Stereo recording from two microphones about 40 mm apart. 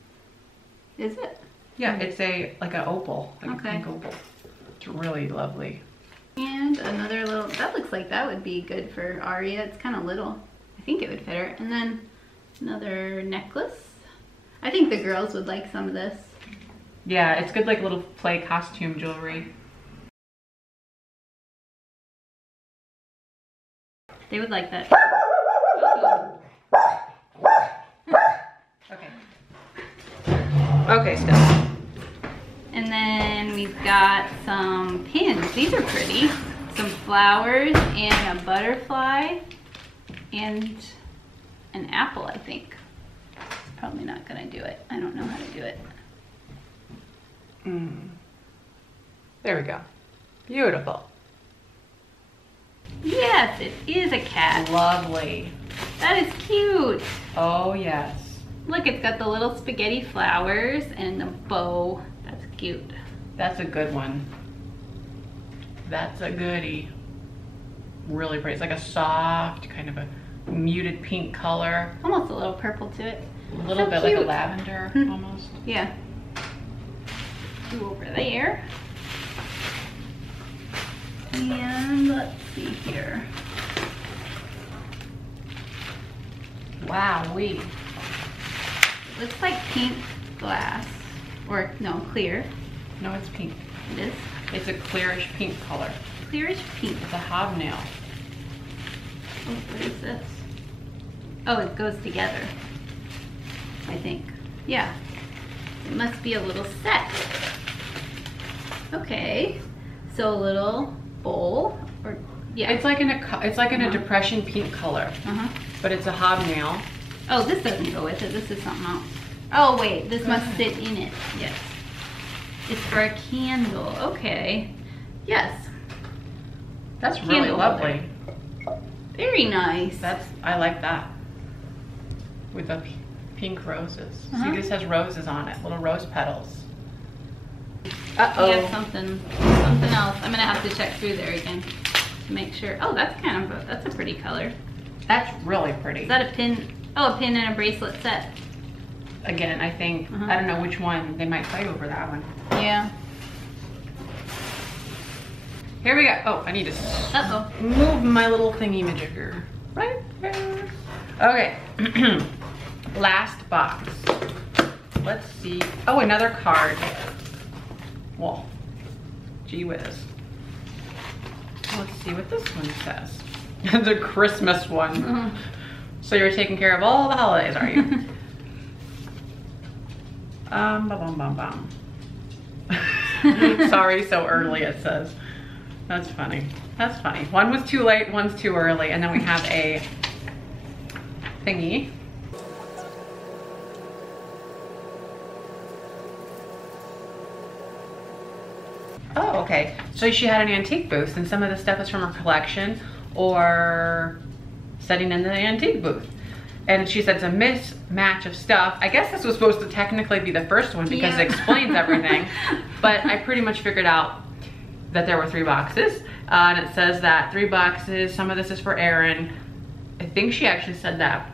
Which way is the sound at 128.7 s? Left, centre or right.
Centre.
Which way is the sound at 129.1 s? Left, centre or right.
Centre.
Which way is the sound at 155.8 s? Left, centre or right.
Centre.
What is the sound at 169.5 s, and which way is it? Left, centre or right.
A woman's voice, centre.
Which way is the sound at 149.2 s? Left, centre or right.
Centre.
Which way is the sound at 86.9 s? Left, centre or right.
Centre.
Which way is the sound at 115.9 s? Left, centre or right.
Centre.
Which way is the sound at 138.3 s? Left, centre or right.
Centre.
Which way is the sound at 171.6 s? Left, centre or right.
Centre.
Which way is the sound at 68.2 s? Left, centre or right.
Centre.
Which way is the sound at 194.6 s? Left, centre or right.
Centre.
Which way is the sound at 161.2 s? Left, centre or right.
Centre.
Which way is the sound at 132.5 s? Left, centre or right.
Centre.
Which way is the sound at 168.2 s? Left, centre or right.
Centre.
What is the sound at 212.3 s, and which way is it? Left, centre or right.
A woman's voice, centre.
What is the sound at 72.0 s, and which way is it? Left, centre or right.
A woman's voice, centre.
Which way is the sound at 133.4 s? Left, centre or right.
Centre.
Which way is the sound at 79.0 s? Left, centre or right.
Centre.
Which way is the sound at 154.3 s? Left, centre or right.
Centre.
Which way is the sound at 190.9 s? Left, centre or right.
Centre.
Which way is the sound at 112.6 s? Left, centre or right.
Centre.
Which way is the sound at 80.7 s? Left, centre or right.
Centre.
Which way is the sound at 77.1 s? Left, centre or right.
Centre.